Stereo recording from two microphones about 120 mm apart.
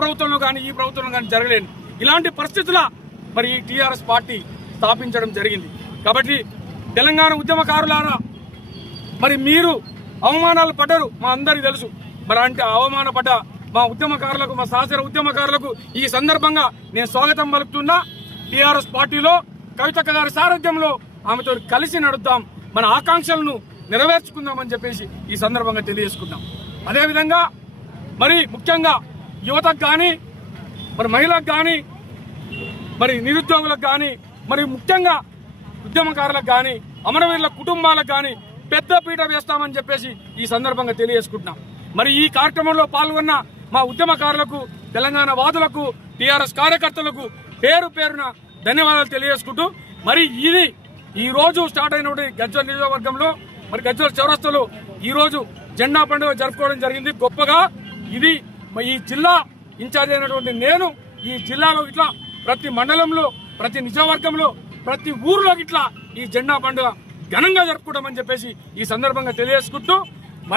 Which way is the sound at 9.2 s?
20° right (ahead or behind).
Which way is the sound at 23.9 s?
20° right (ahead or behind).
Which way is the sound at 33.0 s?
15° right (ahead or behind).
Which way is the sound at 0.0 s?
20° right (ahead or behind).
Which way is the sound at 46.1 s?
5° right (ahead or behind).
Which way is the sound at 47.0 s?
10° right (ahead or behind).